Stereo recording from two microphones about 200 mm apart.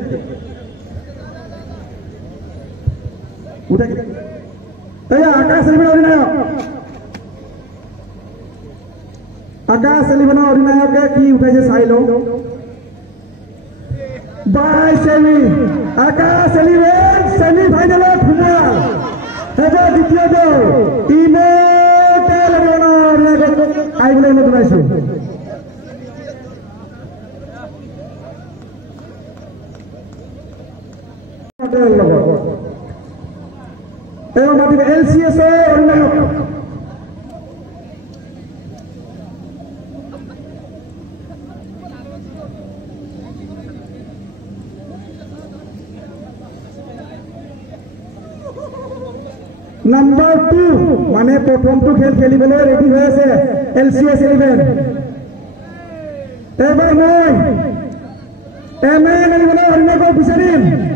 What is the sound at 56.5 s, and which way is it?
A man's voice, 55° right (ahead or behind).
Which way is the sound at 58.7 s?
55° right (ahead or behind).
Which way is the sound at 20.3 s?
55° right (ahead or behind).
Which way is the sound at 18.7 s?
40° right (ahead or behind).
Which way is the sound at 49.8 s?
55° right (ahead or behind).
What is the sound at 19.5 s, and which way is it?
A man's voice, 50° right (ahead or behind).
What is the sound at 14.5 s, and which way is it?
A man's voice, 55° right (ahead or behind).